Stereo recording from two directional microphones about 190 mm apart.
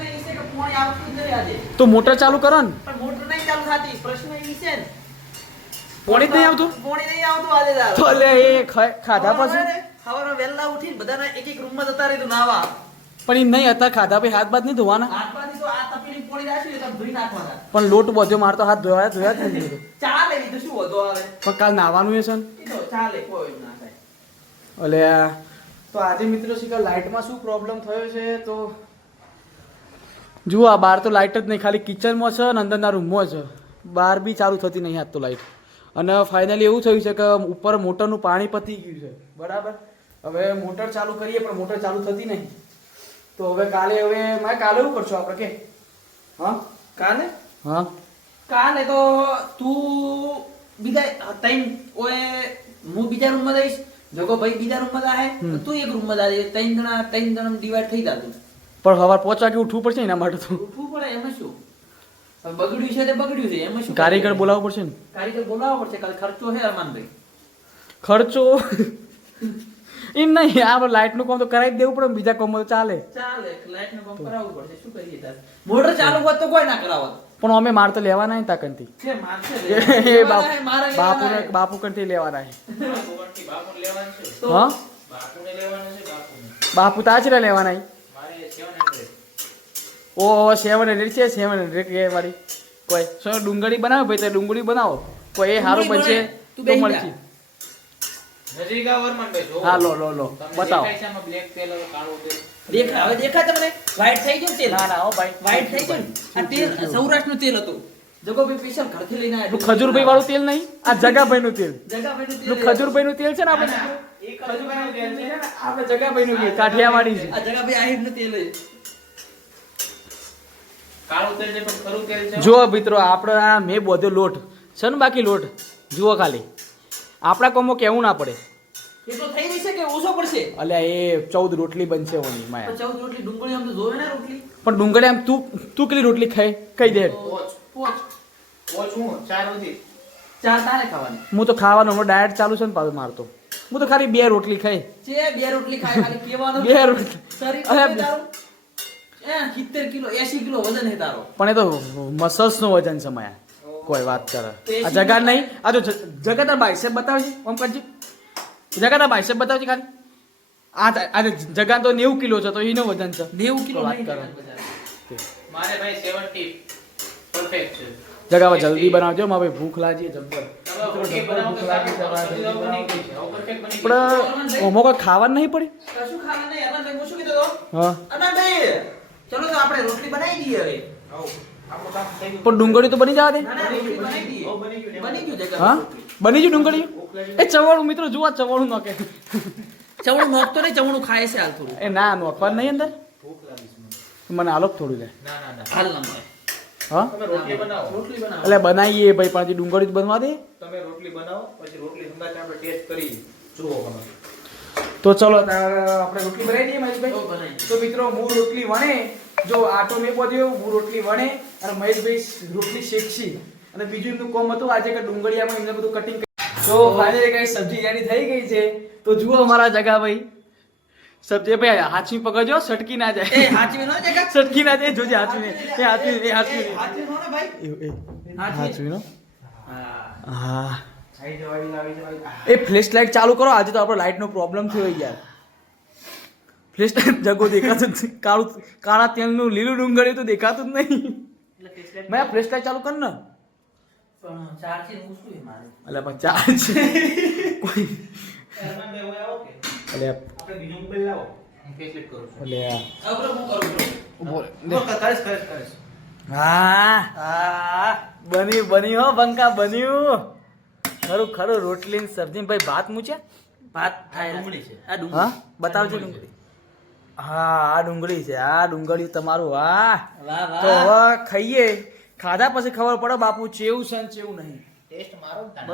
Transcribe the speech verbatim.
તો મોટર ચાલુ કરો ને. પણ મોટર નહીં ચાલુ થતી. પ્રશ્ન એ છે ને પોણી નહીં આવતું. પોણી નહીં આવતું આજે દાદા. તો લે એ ખાધા પછી સવારે વહેલા ઉઠીને બધાના એક એક રૂમમાં જતા રહી તું નાવા. પણ એ નહીં હતા ખાધા પછી હાથ બાદ નહીં ધોવાના. હાથ બાદ તો આ તપેલી પોણી રાખી તો ધોઈ નાખવાના. પણ લોટ બધો મારતો હાથ ધોયા ધોયા જ નહીં. ચાલે એ તો શું વધો આવે. પણ કાલ નાવાનું છે ને. તો ચાલે કોઈ ના થાય. ઓલે તો આજે મિત્રો શીખા લાઇટમાં શું પ્રોબ્લેમ થયો છે તો જુઓ આ બહાર તો લાઇટ જ નહીં ખાલી કિચનમાં છે અને અંદરના રૂમમાં છે. બહાર બી ચાલુ થતી નહીં આજ તો લાઇટ. અને ફાઇનલી એવું થયું છે કે ઉપર મોટરનું પાણી પતી ગયું છે બરાબર. હવે મોટર ચાલુ કરીએ પણ મોટર ચાલુ થતી નહીં. તો હવે કાલે હવે મારે કાલે એવું કરશો આપણે કે હા કાલે હા કાલે તો તું બીજા ત્રણ ઓએ હું બીજા રૂમમાં જઈશ. જોગો ભાઈ બીજા રૂમમાં જાય તું એક રૂમમાં જાય. ત્રણ જણા ત્રણ જણા ડિવાઈડ થઈ જતું. પણ સવાર પાંચ વાગે ઉઠવું પડશે એના માટે તો ઉઠવું પડે. એમાં શું બગડ્યું છે તે બગડ્યું છે. એમાં શું કારીગર બોલાવવો પડશે ને. કારીગર બોલાવવો પડશે. કાલે ખર્ચો છે અરમાનભાઈ. ખર્ચો એમ નહીં આ લાઇટ નું કામ તો કરાવી દેવું પડે. બીજા કામ તો ચાલે ચાલે. લાઇટ નું કામ કરાવવું પડશે. શું કરીએ તાર મોટર ચાલુ હોત તો કોઈ ના કરાવત. પણ અમે માર તો લેવાના નહીં તાકંતી છે. મારશે એ બાપુ બાપુ કંથી લેવાના છે. બાપુ લેવાનું છે. હા બાપુને લેવાનું છે. બાપુ બાપુ તાચરા લેવાના છે. ઓ સેવન હંડ્રેડ છે. સેવન હંડ્રેડ કે વાળી કોઈ શું ડુંગળી બનાવો ભાઈ. તો ડુંગળી બનાવો કોઈ એ સારું બનશે તો મળશે. હા લો લો લો બતાવો. દેખાય દેખાય તમને વ્હાઈટ થઈ ગયું તેલ. ના ના હો ભાઈ વ્હાઈટ થઈ ગયું. આ તેલ સૌરાષ્ટ્રનું તેલ હતું. જગોભાઈ સ્પેશિયલ ઘરથી લઈને આવ્યા. ખજૂરભાઈ વાળું તેલ નહીં આ જગાભાઈ નું તેલ. જગાભાઈ નું તેલ ખજૂરભાઈ નું તેલ છે ને આપણે ખજૂરભાઈ નું તેલ છે ને આપણે જગાભાઈ નું તેલ કાઠિયાવાડી છે. આ જગાભાઈ આહિર નું તેલ છે. જુઓ મિત્રો આપણે આ મેં બધો લોટ છે ને બાકી લોટ જુઓ ખાલી આપણા કોમો કેવું ના પડે. એટલો થઈ રહી છે કે ઓછો પડશે. અલ્યા એ ચૌદ રોટલી બનશે ઓની માયા. ચૌદ રોટલી ડુંગળી આમ તો જોવે ને રોટલી. પણ ડુંગળી આમ તું તું કેટલી રોટલી ખાઈ કઈ દે. પોચ પોચ હું ચાર રોટલી ચાર તારે ખાવાની. હું તો ખાવાનો હમણાં ડાયટ ચાલુ છે ને પાછું મારતો. હું તો ખાલી બે રોટલી ખાઈ છે. બે રોટલી ખાઈ ખાલી કેવાનો બે રોટલી. સિત્તેર કિલો એસી કિલો વજન હે તારો. પણ એ તો મસલ્સ નું વજન છે માયા. કોઈ વાત કરે આ જગા નહીં. આ જો જગા તાર બાઇસેપ બતાવે છે. ઓમ કરજી જગા તાર બાઇસેપ બતાવે છે ખાલી. આ આ જગા તો નેવું કિલો છે તો એનું વજન છે નેવું કિલો. વાત કરે મારે ભાઈ સેવન્ટી પરફેક્ટ છે. જગા જલ્દી બનાવજો મારે ભાઈ ભૂખ લાગી જબ્બર. ભૂખ લાગી છે પણ ઓમો કોઈ ખાવાનું નહીં પડી. કશું ખાવાનું નહીં. અનંત હું શું કીધો તો હા અનંત ચલો તો આપણે રોટલી બનાવી દઈએ હવે. પણ ડુંગળી તો બની જવા દે. હા બની ગયું ડુંગળી. એ ચવણું મિત્રો જુઓ ચવણું નોકે. ચવણું નોકતો નહીં ચવણું ખાય છે હાલ થોડું. એ ના નોકવા નહીં અંદર મને હાલો થોડું લે. હાલ ના મળે. હા એટલે બનાવીએ ભાઈ પણ ડુંગળી જ બનવા દે. તમે રોટલી બનાવો પછી રોટલી સંગાતે આપણે ટેસ્ટ કરી જુઓ. તો ચલો આપણે રોટલી બનાવી દઈએ મહેશભાઈ. તો મિત્રો હું રોટલી વણે જો આટો મેં બોધ્યો હું રોટલી વણે અને મહેશભાઈ રોટલી શેકશી. અને બીજું એમનું કોમ હતું આજે કે ડુંગળીયામાં એમને બધું કટિંગ. તો ફાઇનલી કઈ સબ્જી રેડી થઈ ગઈ છે. તો જુઓ અમારા જગા ભાઈ સબ્જી ભાઈ હાચી પકડજો સટકી ના જાય. એ હાચી નો જગા સટકી ના જાય. જોજે હાચી એ હાચી એ હાચી હાચી નો ને ભાઈ એ હાચી નો. હા હા એ ફ્લેશ લાઇટ ચાલુ કરો. આજે તો આપણો લાઇટ નો પ્રોબ્લેમ થયો યાર. ફ્લેશ લાઇટ જગો દેખાતું જ કાળું કાળા તેલનું લીલું ડુંગળી તો દેખાતું જ નહીં. મેં ફ્લેશ લાઇટ ચાલુ કર ને. પણ ચાર્જિંગ મુશ્કેલ છે મારે. અલ્યા પણ ચાર્જ કોઈ અરમાન ભાઈ હોય આવો કે અલ્યા આપણે બીજો મોબાઈલ લાવો હું ફેસલેટ કરું છું. અલ્યા અબરો હું કરું છું. બોલ કરીશ કરીશ કરીશ. હા હા બની બની હો બંકા બન્યું. ખરું ખરું રોટલી ને સબ્જી. ભાઈ ભાત મૂચ્યા ભાત થાય ડુંગળી છે. આ ડુંગળી હા બતાવજો ડુંગળી. હા આ ડુંગળી છે. આ ડુંગળી તમારું. વાહ વાહ વાહ. તો હવે ખાઈએ. ખાધા પછી ખબર પડે બાપુ ચેવું છે ને ચેવું નહીં. ટેસ્ટ મારો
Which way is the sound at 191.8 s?
5° left (ahead or behind).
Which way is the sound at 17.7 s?
25° left (ahead or behind).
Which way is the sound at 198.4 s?
15° left (ahead or behind).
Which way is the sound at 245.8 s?
15° left (ahead or behind).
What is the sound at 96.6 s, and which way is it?
Speech, 50° right (ahead or behind).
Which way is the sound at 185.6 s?
25° left (ahead or behind).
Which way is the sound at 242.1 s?
10° left (ahead or behind).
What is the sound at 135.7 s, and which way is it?
Speech, 35° left (ahead or behind).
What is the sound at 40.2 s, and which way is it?
Speech, 15° right (ahead or behind).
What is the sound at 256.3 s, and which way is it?
Speech, 15° left (ahead or behind).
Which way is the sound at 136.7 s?
10° left (ahead or behind).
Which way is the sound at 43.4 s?
15° right (ahead or behind).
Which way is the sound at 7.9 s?
25° left (ahead or behind).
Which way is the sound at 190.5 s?
60° right (ahead or behind).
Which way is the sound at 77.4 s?
5° left (ahead or behind).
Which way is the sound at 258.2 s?
15° left (ahead or behind).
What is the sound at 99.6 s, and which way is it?
Speech, centre (ahead or behind).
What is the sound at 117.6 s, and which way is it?
Speech, 50° right (ahead or behind).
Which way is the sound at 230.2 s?
10° left (ahead or behind).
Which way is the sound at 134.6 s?
20° left (ahead or behind).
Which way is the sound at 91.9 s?
10° left (ahead or behind).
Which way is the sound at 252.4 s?
20° left (ahead or behind).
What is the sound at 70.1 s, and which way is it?
Speech, centre (ahead or behind).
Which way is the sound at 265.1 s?
20° left (ahead or behind).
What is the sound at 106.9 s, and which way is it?
Speech, 50° right (ahead or behind).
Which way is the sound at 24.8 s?
35° left (ahead or behind).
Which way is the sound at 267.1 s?
10° left (ahead or behind).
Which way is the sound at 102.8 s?
30° right (ahead or behind).